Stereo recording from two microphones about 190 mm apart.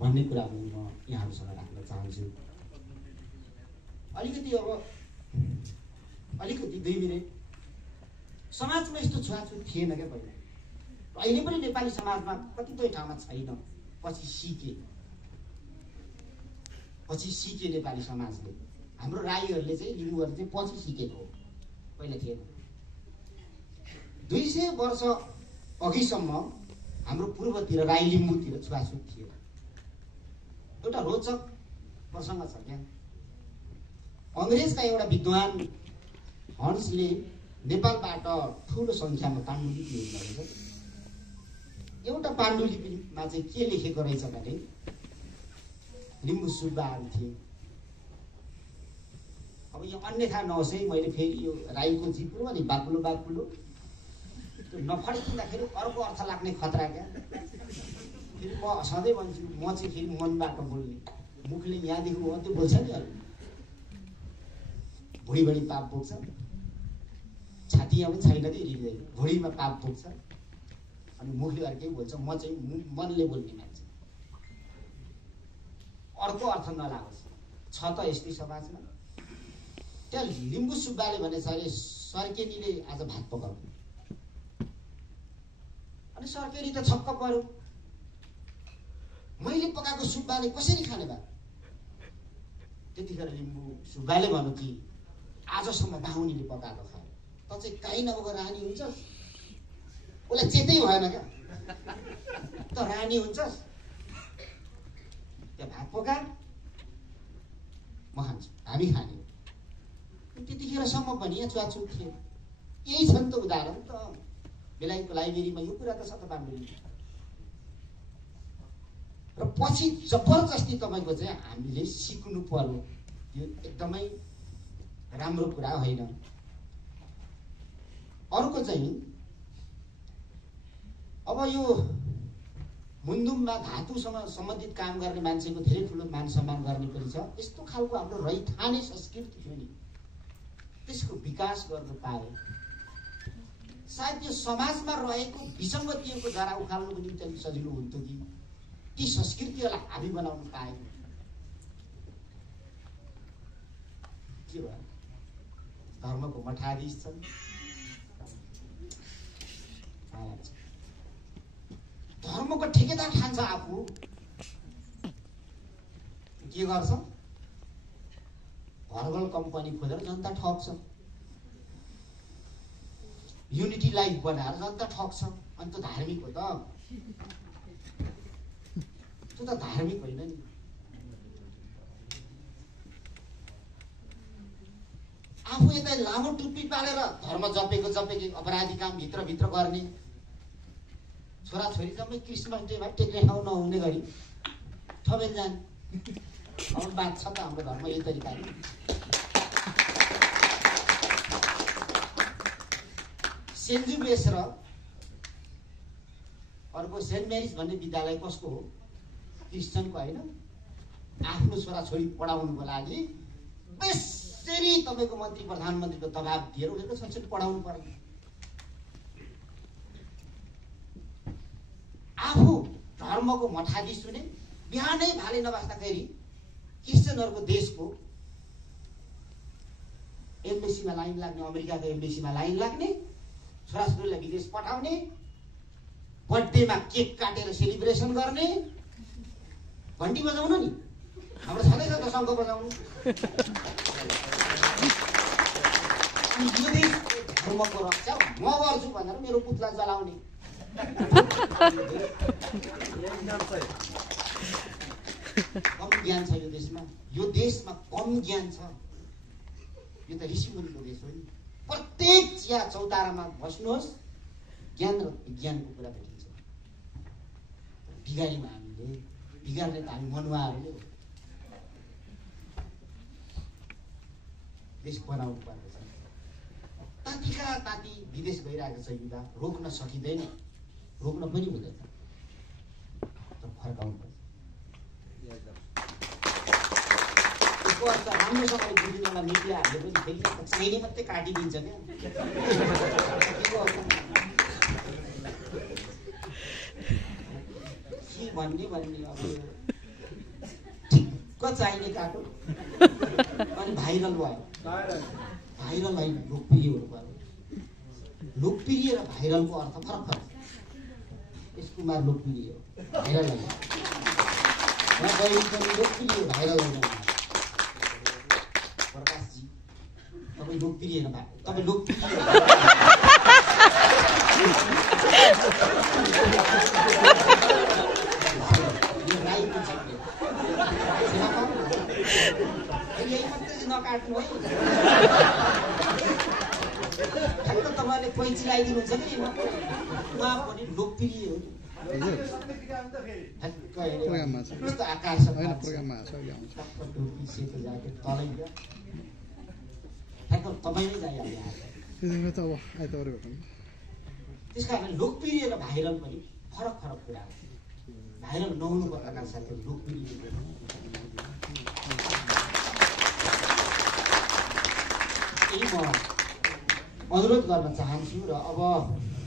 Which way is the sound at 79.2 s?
5° right (ahead or behind).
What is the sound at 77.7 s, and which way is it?
A man's voice, 20° left (ahead or behind).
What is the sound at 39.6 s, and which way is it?
A man's voice, centre (ahead or behind).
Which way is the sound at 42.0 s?
20° left (ahead or behind).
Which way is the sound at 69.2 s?
20° left (ahead or behind).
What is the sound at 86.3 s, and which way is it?
Speech, centre (ahead or behind).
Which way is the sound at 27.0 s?
5° right (ahead or behind).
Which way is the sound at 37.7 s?
20° left (ahead or behind).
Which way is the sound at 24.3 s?
15° left (ahead or behind).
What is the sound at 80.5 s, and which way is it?
A man's voice, 20° left (ahead or behind).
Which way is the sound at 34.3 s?
20° left (ahead or behind).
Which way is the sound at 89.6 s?
20° left (ahead or behind).